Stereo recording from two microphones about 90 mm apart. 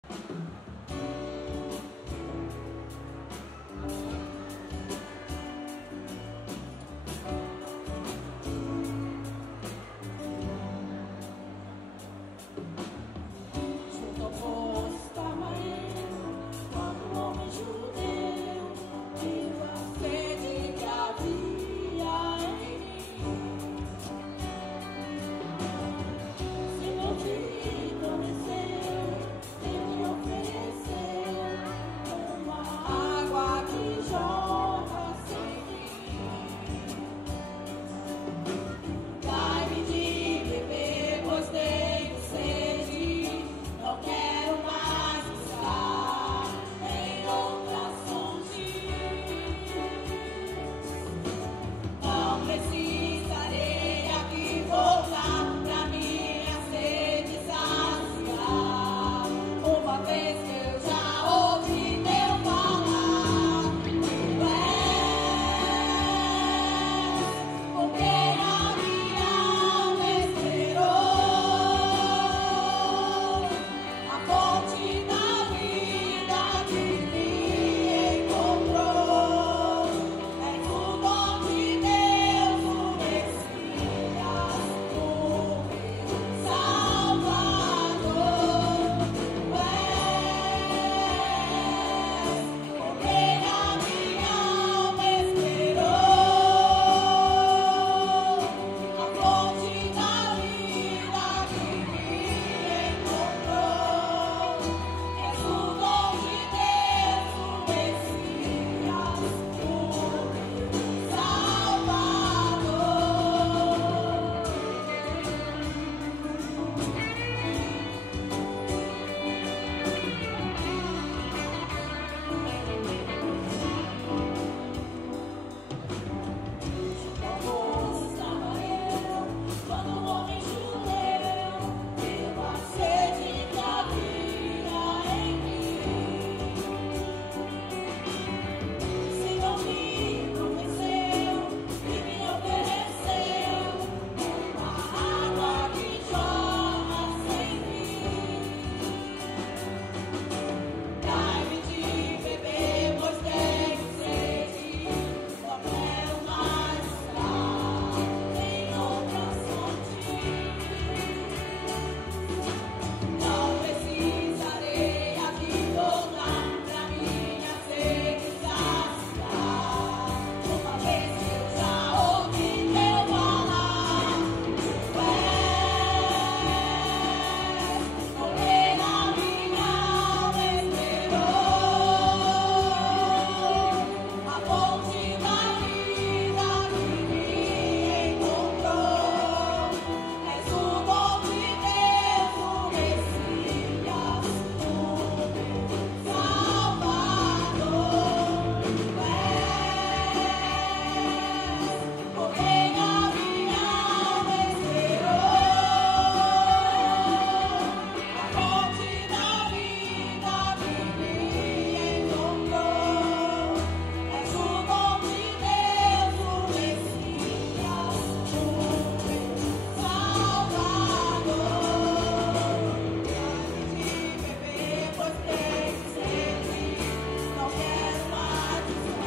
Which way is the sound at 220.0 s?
25° left (ahead or behind).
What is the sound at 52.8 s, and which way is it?
Music, 25° left (ahead or behind).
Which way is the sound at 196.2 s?
25° left (ahead or behind).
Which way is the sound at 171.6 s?
25° left (ahead or behind).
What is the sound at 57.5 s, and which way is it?
Music, 25° left (ahead or behind).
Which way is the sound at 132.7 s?
25° left (ahead or behind).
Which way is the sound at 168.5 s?
25° left (ahead or behind).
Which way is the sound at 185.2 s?
25° left (ahead or behind).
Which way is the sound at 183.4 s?
20° left (ahead or behind).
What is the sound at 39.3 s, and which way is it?
Music, 25° left (ahead or behind).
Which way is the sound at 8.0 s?
20° left (ahead or behind).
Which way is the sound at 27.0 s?
20° left (ahead or behind).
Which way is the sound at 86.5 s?
20° left (ahead or behind).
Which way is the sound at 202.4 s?
25° left (ahead or behind).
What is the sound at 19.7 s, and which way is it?
Music, 25° left (ahead or behind).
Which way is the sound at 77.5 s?
20° left (ahead or behind).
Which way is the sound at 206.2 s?
25° left (ahead or behind).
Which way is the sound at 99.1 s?
20° left (ahead or behind).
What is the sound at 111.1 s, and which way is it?
Music, 25° left (ahead or behind).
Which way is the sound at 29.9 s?
20° left (ahead or behind).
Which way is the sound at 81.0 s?
20° left (ahead or behind).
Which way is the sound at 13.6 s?
20° left (ahead or behind).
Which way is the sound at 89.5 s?
20° left (ahead or behind).